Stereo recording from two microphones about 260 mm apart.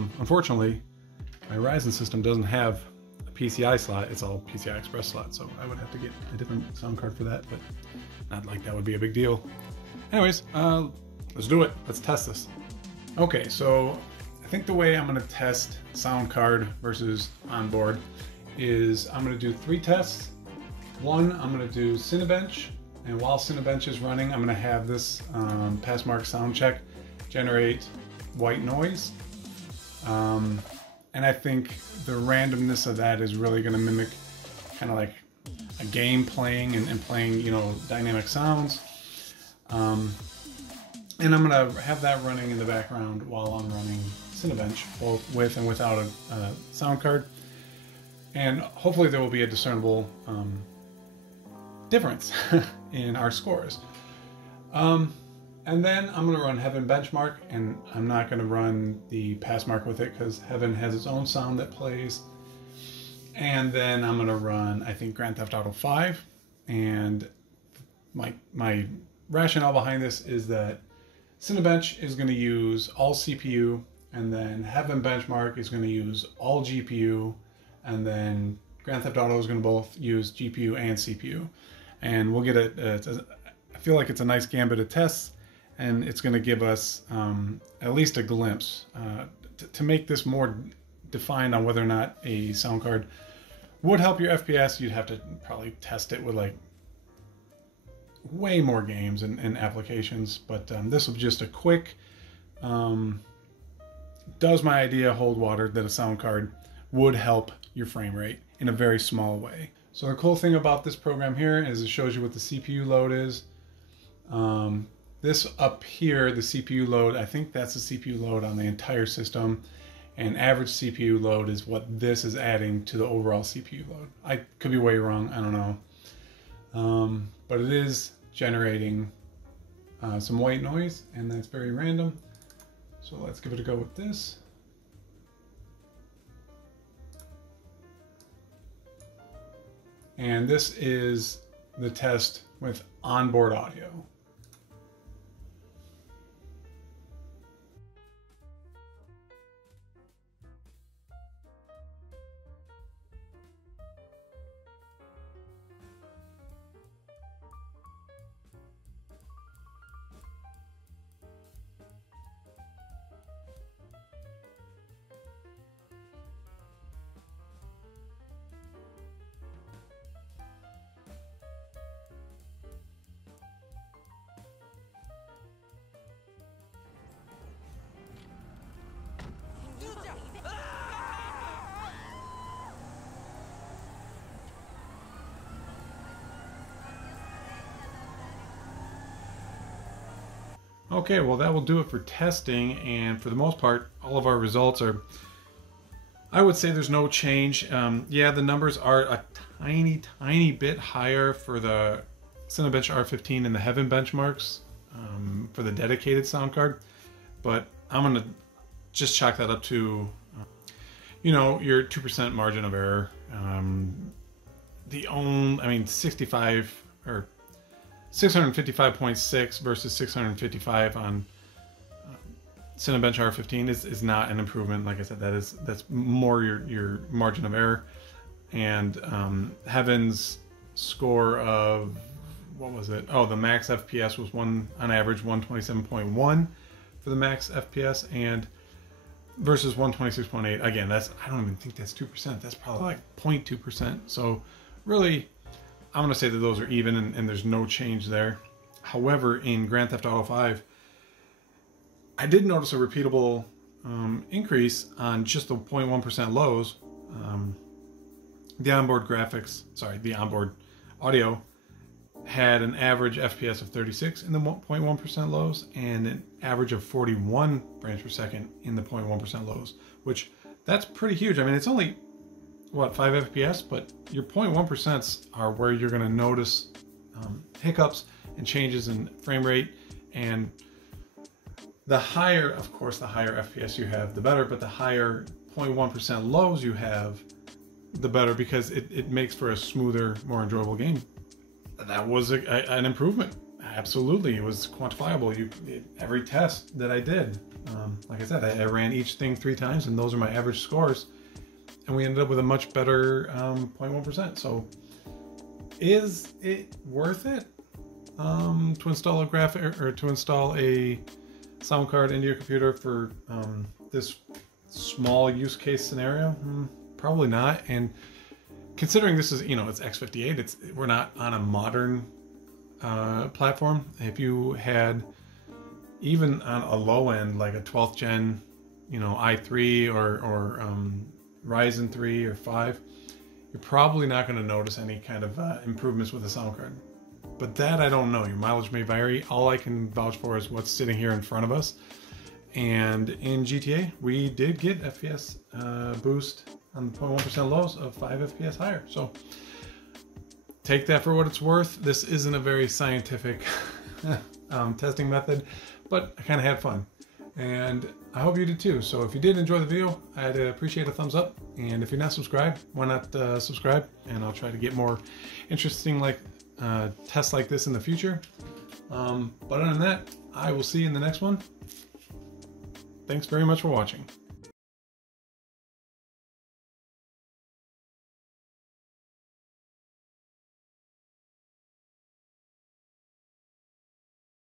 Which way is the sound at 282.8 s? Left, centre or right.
Right.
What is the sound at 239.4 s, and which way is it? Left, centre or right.
Speech, right.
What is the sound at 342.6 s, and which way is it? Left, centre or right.
Speech, right.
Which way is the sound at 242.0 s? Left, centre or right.
Right.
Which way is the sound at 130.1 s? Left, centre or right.
Right.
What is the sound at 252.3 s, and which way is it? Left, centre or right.
Speech, right.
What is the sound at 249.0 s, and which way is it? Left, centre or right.
Speech, right.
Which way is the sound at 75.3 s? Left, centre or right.
Right.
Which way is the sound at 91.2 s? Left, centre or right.
Right.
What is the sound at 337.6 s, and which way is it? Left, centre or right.
A man's voice, right.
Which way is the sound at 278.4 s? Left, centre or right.
Right.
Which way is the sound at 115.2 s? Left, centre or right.
Right.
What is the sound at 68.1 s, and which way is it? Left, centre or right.
Speech, right.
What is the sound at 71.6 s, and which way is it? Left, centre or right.
Speech, right.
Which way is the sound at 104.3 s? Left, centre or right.
Right.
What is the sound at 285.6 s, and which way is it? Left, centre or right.
Speech, right.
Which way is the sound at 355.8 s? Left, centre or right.
Right.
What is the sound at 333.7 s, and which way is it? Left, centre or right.
Speech, right.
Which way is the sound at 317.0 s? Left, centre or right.
Right.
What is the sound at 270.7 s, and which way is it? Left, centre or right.
Speech, right.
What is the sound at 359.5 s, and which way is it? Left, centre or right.
Speech, right.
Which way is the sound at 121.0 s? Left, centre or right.
Right.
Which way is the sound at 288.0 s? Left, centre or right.
Right.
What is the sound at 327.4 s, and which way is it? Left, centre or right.
A man's voice, right.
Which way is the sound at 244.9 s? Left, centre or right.
Right.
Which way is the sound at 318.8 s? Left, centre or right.
Right.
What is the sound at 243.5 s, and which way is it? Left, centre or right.
Speech, right.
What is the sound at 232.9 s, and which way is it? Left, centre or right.
Speech, right.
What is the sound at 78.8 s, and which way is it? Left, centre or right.
Speech, right.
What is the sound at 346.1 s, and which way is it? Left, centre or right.
Speech, right.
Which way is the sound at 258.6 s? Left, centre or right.
Right.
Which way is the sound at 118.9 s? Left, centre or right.
Right.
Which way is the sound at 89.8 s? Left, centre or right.
Right.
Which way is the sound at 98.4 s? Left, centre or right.
Right.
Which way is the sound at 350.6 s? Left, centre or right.
Right.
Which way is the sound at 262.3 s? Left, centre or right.
Right.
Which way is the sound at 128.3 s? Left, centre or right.
Right.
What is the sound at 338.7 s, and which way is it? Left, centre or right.
Speech, right.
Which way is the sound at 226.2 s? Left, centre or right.
Right.